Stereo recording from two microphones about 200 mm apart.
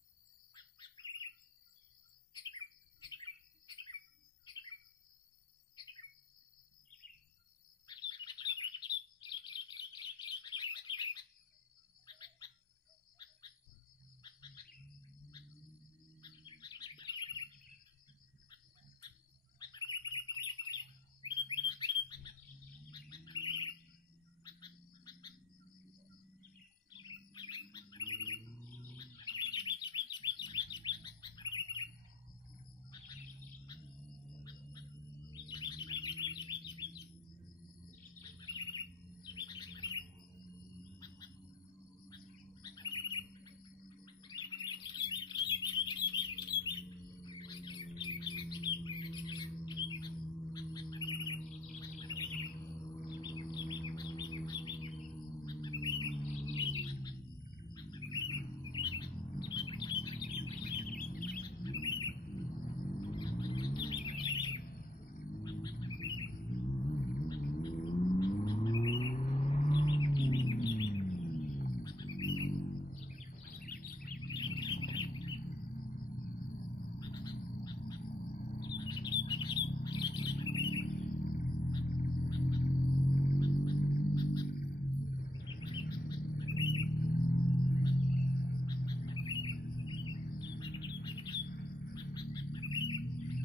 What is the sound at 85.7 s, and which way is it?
Chirp, 20° left (ahead or behind).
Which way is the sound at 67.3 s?
20° left (ahead or behind).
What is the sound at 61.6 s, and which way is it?
Rodents, 20° left (ahead or behind).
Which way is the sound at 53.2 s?
20° left (ahead or behind).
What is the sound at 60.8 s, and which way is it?
Chirp, 45° left (ahead or behind).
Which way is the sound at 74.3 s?
20° left (ahead or behind).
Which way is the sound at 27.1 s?
25° left (ahead or behind).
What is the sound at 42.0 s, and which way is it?
Bird, 20° left (ahead or behind).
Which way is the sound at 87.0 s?
45° left (ahead or behind).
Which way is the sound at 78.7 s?
20° left (ahead or behind).